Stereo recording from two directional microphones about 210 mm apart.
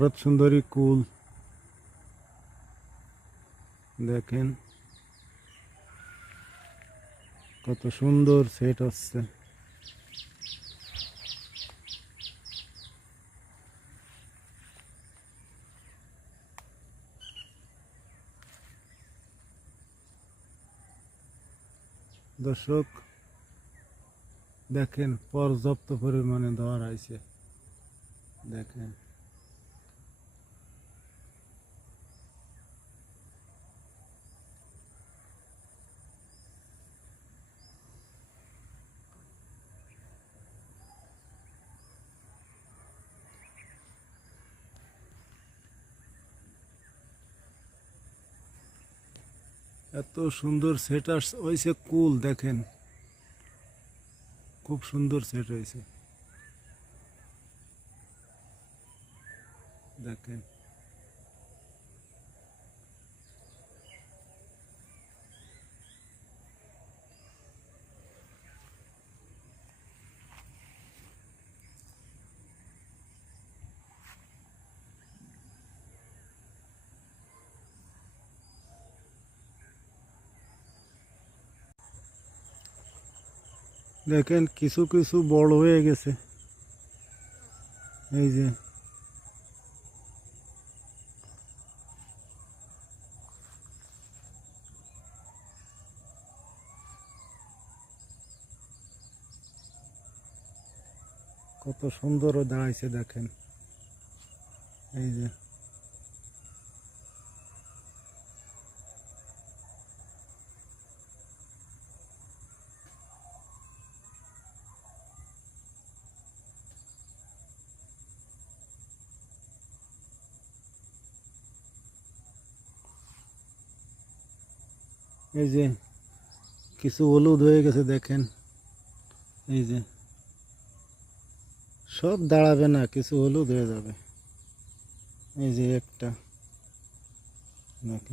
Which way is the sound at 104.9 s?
10° right (ahead or behind).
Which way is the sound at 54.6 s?
Centre (ahead or behind).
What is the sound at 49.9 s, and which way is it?
Speech, centre (ahead or behind).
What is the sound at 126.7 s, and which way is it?
A man's voice, 5° right (ahead or behind).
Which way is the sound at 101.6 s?
10° right (ahead or behind).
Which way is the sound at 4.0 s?
5° right (ahead or behind).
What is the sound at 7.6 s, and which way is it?
Speech, 5° right (ahead or behind).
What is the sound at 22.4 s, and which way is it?
Speech, 15° right (ahead or behind).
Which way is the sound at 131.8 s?
5° right (ahead or behind).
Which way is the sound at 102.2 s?
10° right (ahead or behind).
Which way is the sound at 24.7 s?
10° right (ahead or behind).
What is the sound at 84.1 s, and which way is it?
Speech, 5° right (ahead or behind).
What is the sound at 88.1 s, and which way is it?
Speech, 15° right (ahead or behind).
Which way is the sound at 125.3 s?
5° right (ahead or behind).